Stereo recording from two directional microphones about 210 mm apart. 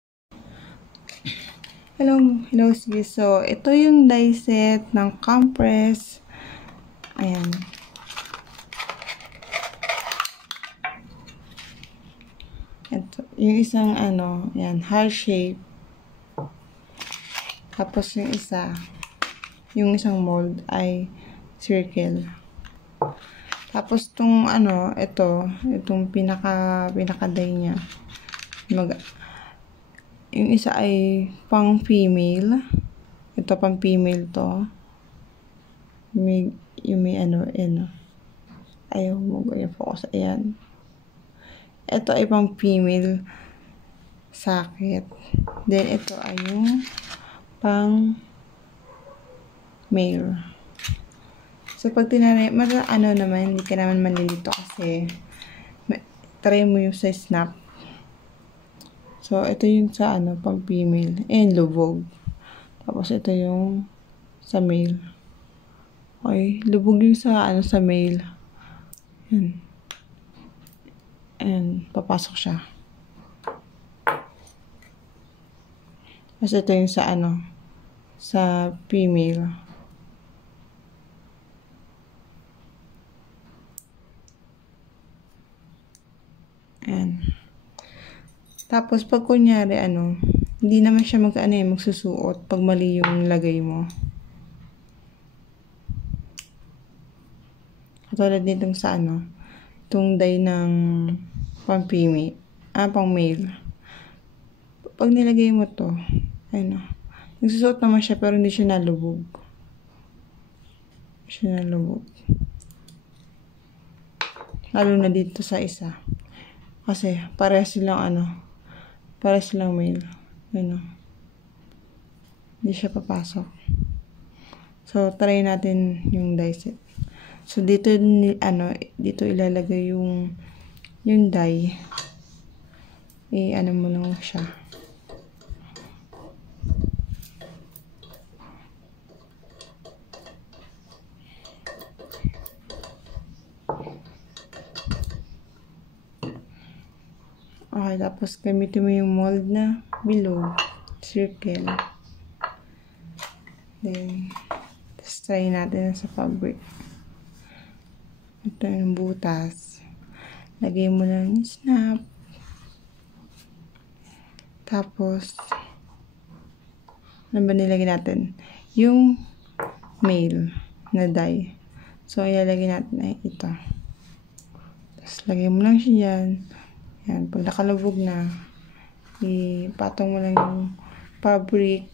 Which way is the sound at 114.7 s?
45° left (ahead or behind).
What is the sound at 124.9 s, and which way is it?
Speech, 45° left (ahead or behind).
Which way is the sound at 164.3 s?
45° left (ahead or behind).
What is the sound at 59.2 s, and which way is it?
Speech, 30° left (ahead or behind).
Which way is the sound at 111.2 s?
45° left (ahead or behind).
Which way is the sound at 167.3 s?
45° left (ahead or behind).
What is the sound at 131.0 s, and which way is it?
Speech, 50° left (ahead or behind).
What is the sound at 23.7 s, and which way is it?
Speech, 40° left (ahead or behind).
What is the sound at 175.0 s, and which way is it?
Speech, 40° left (ahead or behind).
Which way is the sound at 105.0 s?
40° left (ahead or behind).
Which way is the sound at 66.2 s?
35° left (ahead or behind).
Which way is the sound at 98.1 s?
40° left (ahead or behind).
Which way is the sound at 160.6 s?
45° left (ahead or behind).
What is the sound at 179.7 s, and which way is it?
Speech, 45° left (ahead or behind).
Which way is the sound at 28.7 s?
40° left (ahead or behind).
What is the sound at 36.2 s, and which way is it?
Speech, 30° left (ahead or behind).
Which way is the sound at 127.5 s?
45° left (ahead or behind).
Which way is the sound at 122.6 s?
40° left (ahead or behind).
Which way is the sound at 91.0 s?
40° left (ahead or behind).